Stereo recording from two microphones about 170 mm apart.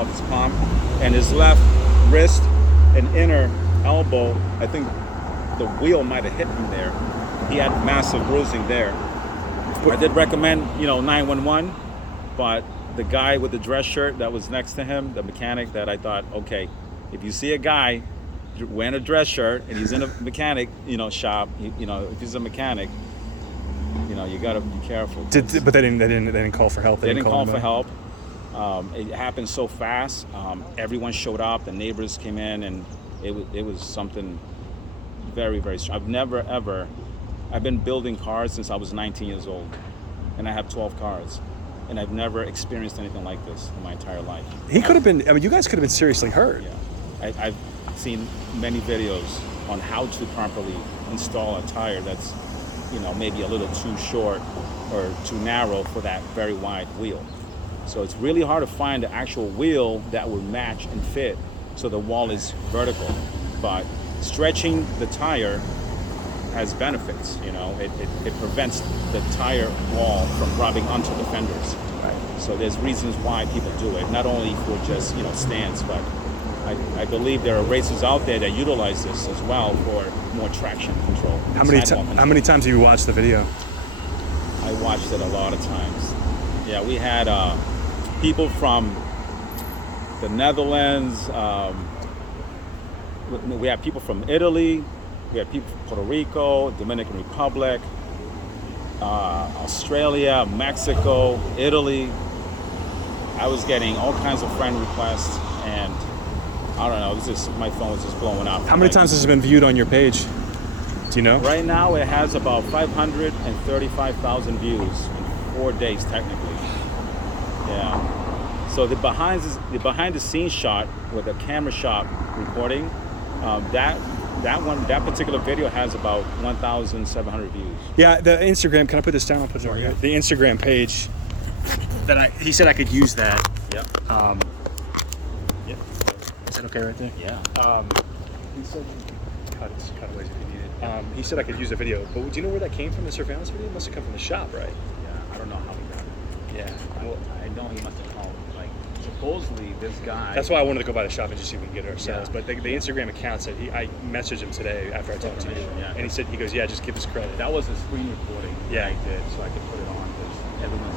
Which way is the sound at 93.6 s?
5° right (ahead or behind).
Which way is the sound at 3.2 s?
55° right (ahead or behind).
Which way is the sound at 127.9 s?
85° right.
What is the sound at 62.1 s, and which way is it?
Speech, 50° right (ahead or behind).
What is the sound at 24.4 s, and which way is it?
Speech, 5° right (ahead or behind).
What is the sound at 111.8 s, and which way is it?
Speech, 50° right (ahead or behind).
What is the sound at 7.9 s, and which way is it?
Speech, centre (ahead or behind).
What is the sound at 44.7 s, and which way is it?
Speech, 90° right.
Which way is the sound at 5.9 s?
60° right (ahead or behind).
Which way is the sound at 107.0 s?
5° right (ahead or behind).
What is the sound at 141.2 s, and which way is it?
Speech, 10° right (ahead or behind).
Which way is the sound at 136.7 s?
25° right (ahead or behind).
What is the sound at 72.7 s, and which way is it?
Speech, 5° right (ahead or behind).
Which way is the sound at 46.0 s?
90° right.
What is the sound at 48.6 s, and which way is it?
Speech, 5° right (ahead or behind).